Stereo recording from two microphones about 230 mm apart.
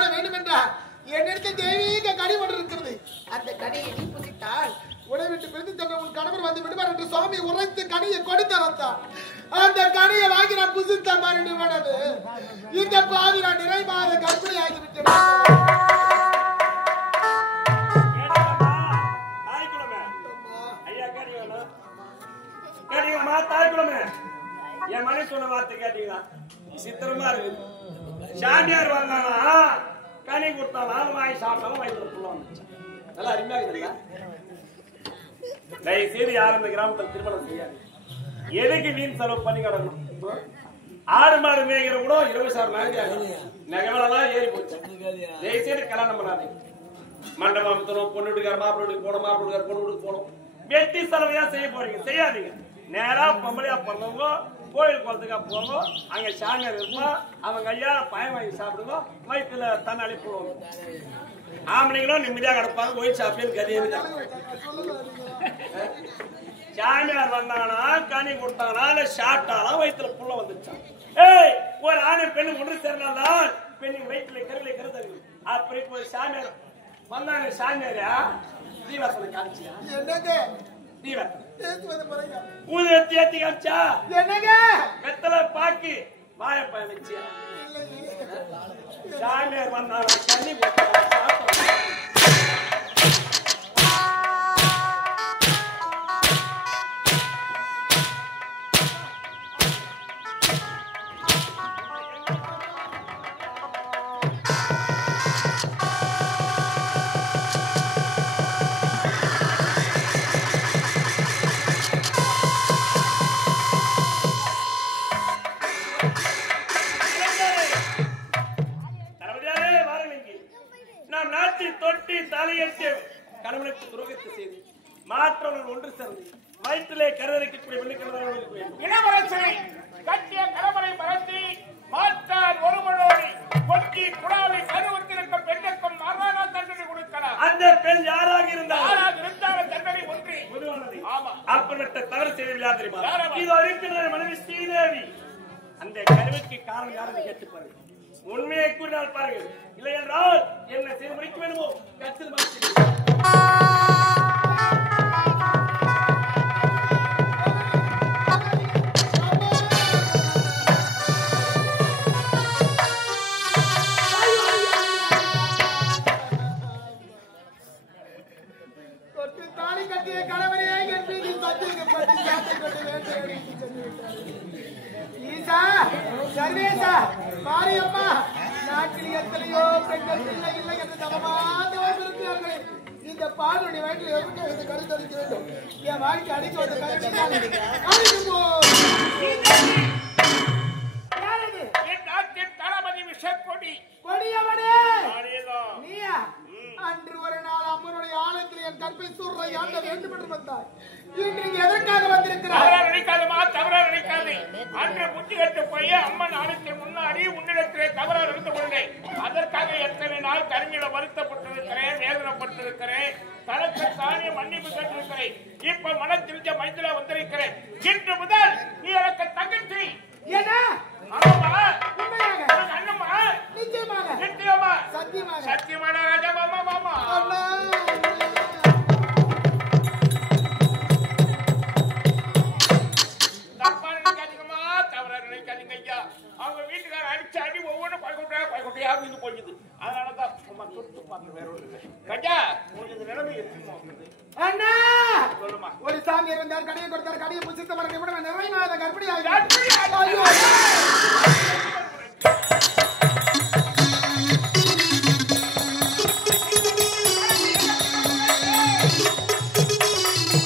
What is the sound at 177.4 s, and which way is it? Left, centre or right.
Speech, centre.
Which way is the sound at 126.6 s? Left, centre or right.
Centre.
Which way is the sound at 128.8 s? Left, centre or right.
Centre.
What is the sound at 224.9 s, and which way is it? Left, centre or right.
A woman's voice, centre.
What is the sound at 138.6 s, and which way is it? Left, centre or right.
A man's voice, centre.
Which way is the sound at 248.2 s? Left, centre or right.
Centre.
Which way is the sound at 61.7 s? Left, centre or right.
Centre.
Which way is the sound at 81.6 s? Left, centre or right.
Centre.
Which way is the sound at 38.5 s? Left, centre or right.
Centre.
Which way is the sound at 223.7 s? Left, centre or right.
Centre.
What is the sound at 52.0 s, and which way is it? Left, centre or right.
A man's voice, centre.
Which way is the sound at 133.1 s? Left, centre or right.
Centre.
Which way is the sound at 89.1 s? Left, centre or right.
Centre.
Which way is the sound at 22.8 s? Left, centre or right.
Centre.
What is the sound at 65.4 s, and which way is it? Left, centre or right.
Speech, left.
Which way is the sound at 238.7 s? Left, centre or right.
Centre.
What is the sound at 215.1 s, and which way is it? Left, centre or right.
A woman's voice, centre.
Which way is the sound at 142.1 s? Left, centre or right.
Centre.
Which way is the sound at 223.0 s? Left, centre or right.
Centre.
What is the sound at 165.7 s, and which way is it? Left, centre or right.
Music, centre.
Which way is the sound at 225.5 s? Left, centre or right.
Centre.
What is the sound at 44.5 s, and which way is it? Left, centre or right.
A man's voice, left.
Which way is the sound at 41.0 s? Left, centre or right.
Centre.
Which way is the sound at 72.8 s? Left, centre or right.
Centre.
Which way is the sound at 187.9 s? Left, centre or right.
Centre.